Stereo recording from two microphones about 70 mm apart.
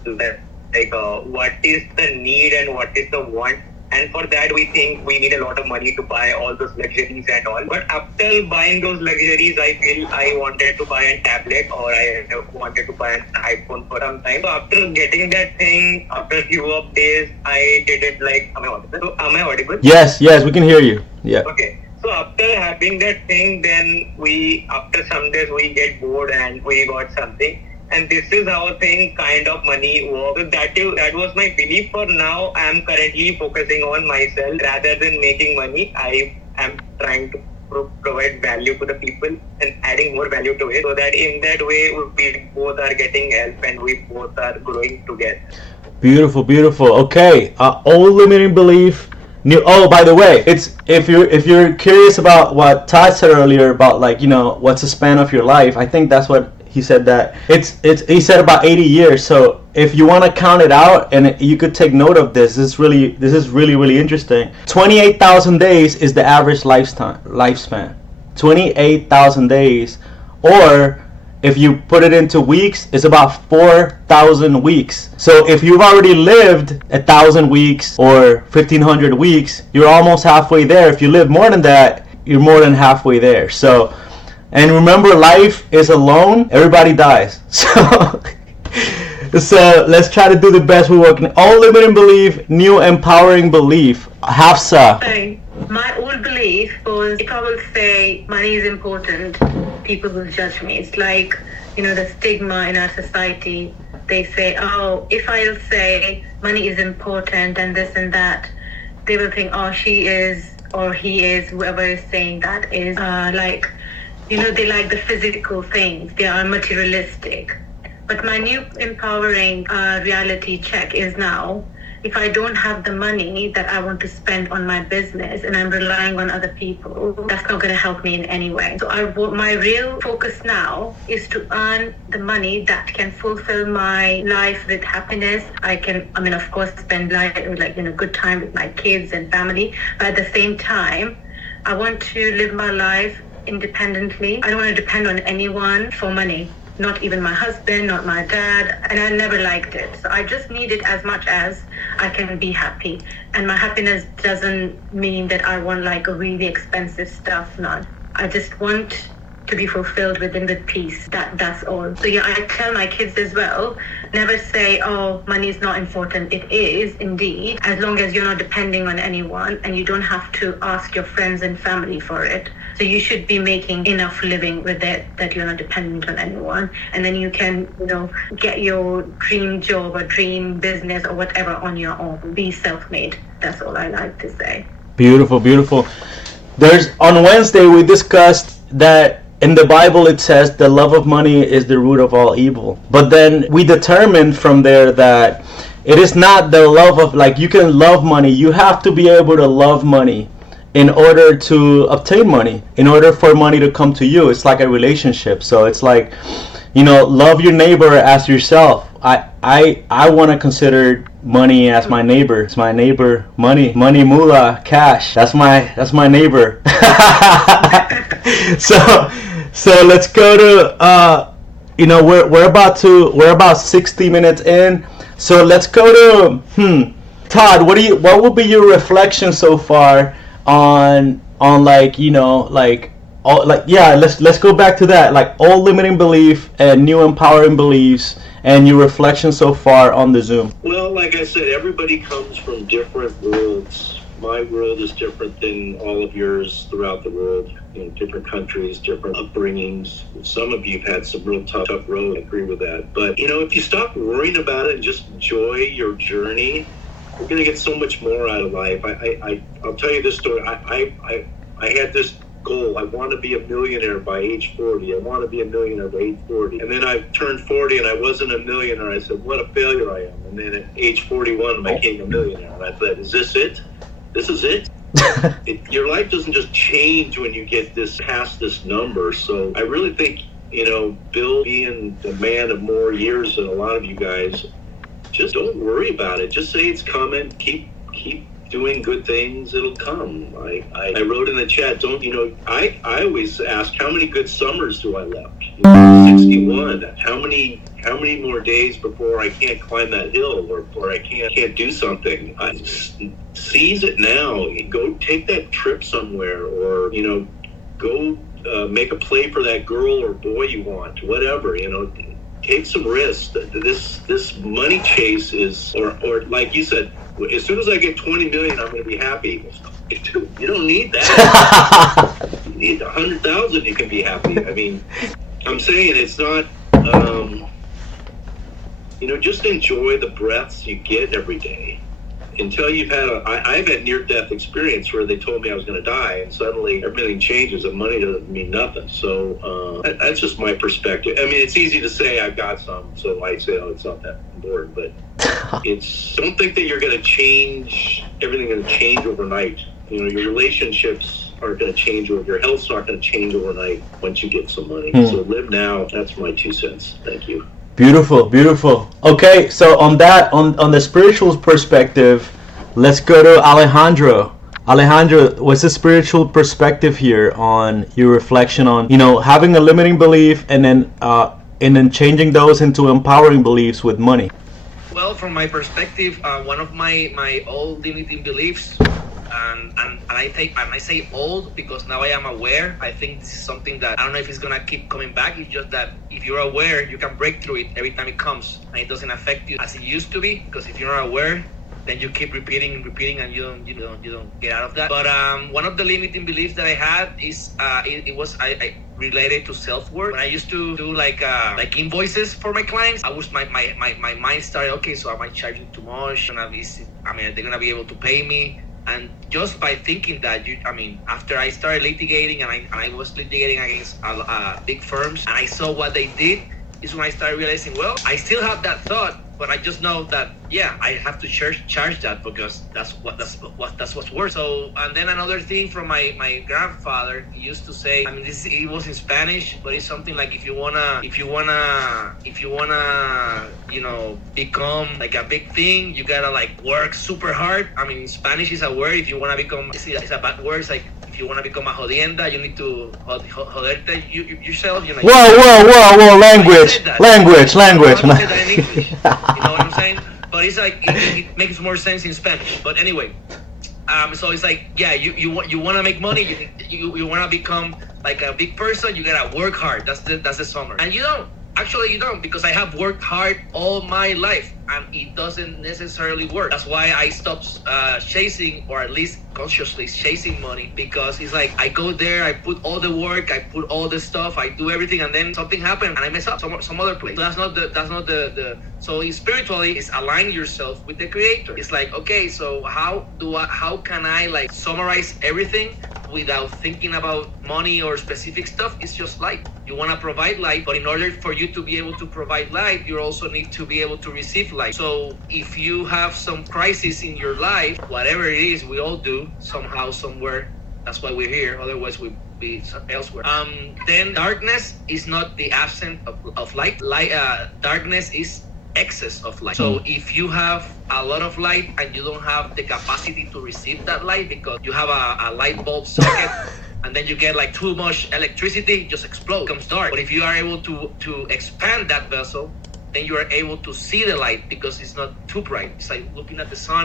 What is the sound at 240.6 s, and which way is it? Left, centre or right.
Speech, left.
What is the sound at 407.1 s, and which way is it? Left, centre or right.
Speech, left.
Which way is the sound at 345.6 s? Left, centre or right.
Left.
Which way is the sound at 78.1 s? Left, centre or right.
Centre.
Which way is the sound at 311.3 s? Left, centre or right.
Left.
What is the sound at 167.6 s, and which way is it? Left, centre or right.
Speech, left.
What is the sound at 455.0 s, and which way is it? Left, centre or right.
A man's voice, left.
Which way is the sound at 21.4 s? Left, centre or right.
Left.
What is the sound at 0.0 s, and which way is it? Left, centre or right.
Speech, left.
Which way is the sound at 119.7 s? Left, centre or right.
Left.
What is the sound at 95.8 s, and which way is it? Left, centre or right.
Speech, left.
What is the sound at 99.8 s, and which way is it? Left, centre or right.
Speech, left.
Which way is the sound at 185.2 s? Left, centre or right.
Centre.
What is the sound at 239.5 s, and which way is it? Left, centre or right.
Speech, centre.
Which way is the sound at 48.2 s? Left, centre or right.
Centre.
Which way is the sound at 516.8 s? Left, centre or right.
Left.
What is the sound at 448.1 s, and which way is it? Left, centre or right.
Speech, left.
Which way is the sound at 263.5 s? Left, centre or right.
Left.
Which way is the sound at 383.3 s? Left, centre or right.
Left.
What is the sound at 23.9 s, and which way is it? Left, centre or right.
A man's voice, left.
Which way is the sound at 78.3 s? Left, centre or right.
Centre.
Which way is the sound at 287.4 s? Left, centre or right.
Left.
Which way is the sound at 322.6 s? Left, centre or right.
Left.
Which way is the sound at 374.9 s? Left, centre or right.
Left.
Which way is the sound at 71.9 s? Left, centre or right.
Centre.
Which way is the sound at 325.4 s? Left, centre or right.
Left.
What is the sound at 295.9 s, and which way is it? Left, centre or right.
Speech, left.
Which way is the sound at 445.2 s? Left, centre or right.
Centre.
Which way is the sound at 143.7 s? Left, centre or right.
Left.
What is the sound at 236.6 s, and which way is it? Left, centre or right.
Speech, centre.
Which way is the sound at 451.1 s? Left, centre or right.
Left.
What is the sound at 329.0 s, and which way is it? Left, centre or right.
Speech, left.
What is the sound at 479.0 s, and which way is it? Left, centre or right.
Speech, left.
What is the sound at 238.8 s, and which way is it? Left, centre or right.
A man's voice, centre.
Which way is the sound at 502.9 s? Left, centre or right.
Left.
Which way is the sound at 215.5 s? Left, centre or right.
Centre.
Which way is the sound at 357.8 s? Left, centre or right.
Centre.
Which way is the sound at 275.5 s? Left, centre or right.
Left.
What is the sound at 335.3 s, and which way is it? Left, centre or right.
Speech, left.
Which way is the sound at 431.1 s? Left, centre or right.
Left.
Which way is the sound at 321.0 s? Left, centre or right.
Centre.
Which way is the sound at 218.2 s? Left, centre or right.
Centre.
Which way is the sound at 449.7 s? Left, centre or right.
Left.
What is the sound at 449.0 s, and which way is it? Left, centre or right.
Speech, right.